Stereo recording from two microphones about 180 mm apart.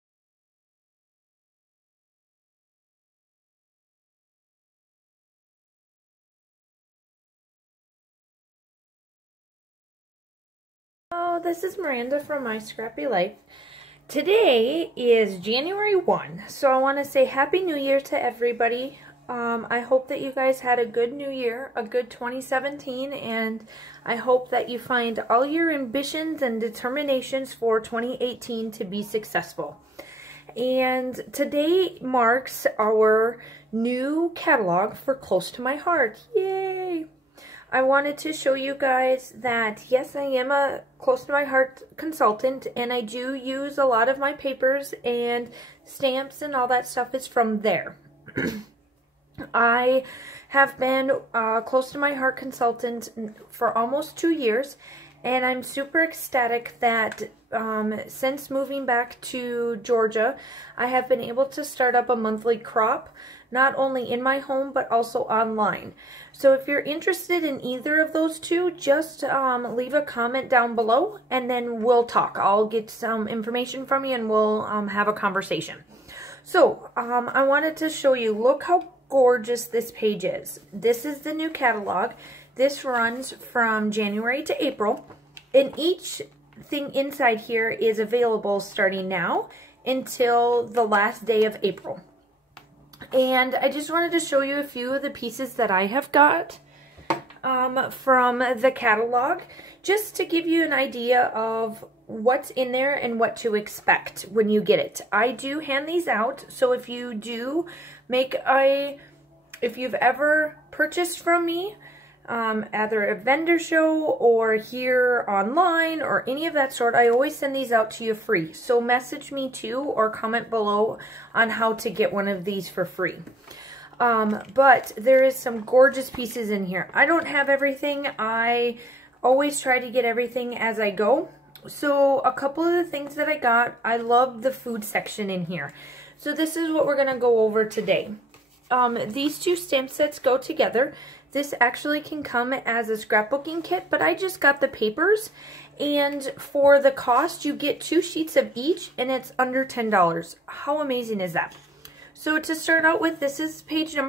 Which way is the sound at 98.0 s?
15° right (ahead or behind).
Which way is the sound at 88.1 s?
15° right (ahead or behind).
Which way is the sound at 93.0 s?
20° right (ahead or behind).